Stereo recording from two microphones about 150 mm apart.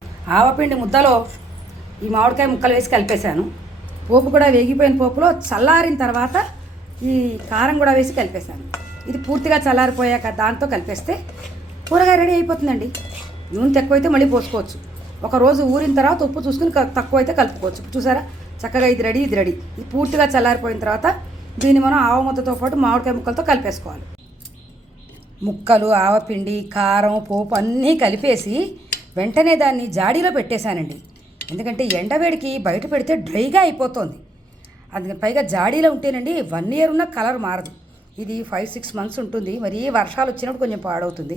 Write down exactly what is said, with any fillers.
ఆవపిండి ముద్దలో ఈ మామిడికాయ ముక్కలు వేసి కలిపేశాను. పోపు కూడా వేగిపోయిన పోపులో చల్లారిన తర్వాత ఈ కారం కూడా వేసి కలిపేశాను. ఇది పూర్తిగా చల్లారిపోయాక దాంతో కలిపేస్తే కూరగాయ రెడీ అయిపోతుందండి. నూనె తక్కువైతే మళ్ళీ పోసుకోవచ్చు. ఒక రోజు ఊరిన తర్వాత ఉప్పు చూసుకుని తక్కువ అయితే కలుపుకోవచ్చు. చూసారా చక్కగా ఇది రెడీ ఇది రెడీ. ఇది పూర్తిగా చల్లారిపోయిన తర్వాత దీన్ని మనం ఆవ ముద్దతో పాటు మామిడికాయ ముక్కలతో కలిపేసుకోవాలి. ముక్కలు, ఆవపిండి, కారం, పోపు అన్నీ కలిపేసి వెంటనే దాన్ని జాడీలో పెట్టేశానండి. ఎందుకంటే ఎండవేడికి బయట పెడితే డ్రైగా అయిపోతుంది. అది పైగా జాడీలో ఉంటేనండి వన్ ఇయర్ ఉన్న కలర్ మారదు. ఇది ఫైవ్ సిక్స్ మంత్స్ ఉంటుంది. మరి వర్షాలు వచ్చినప్పుడు కొంచెం పాడవుతుంది.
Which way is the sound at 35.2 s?
25° right (ahead or behind).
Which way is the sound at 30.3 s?
40° right (ahead or behind).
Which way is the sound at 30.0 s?
45° right (ahead or behind).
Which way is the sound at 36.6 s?
35° right (ahead or behind).